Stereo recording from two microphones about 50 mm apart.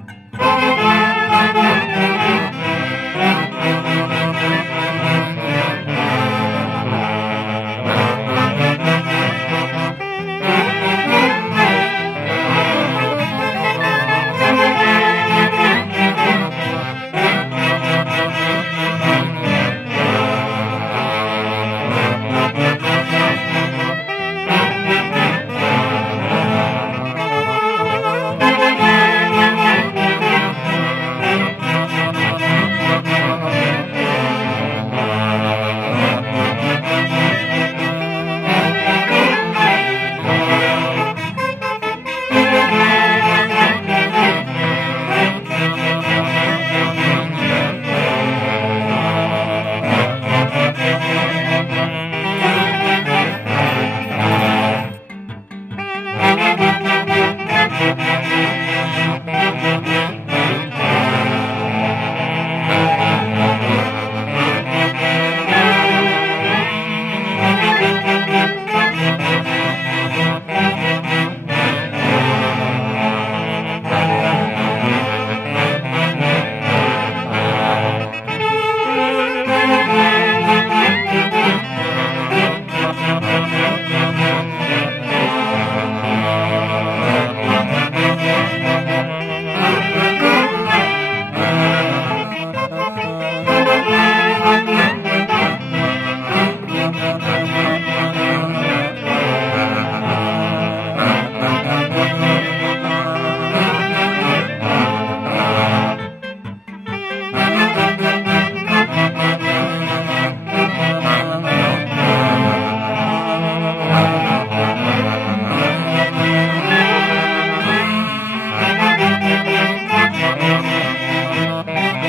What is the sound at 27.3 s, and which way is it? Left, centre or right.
Music, centre.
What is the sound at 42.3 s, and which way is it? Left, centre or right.
Music, centre.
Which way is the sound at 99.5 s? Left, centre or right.
Right.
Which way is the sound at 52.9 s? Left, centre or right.
Centre.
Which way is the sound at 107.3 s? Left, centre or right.
Right.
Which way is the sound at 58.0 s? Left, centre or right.
Centre.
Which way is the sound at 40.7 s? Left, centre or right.
Centre.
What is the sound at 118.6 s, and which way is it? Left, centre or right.
Music, right.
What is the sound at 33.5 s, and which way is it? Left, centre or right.
Music, centre.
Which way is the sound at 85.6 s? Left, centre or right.
Centre.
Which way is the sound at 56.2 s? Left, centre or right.
Centre.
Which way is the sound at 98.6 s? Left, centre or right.
Right.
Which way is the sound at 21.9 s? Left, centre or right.
Centre.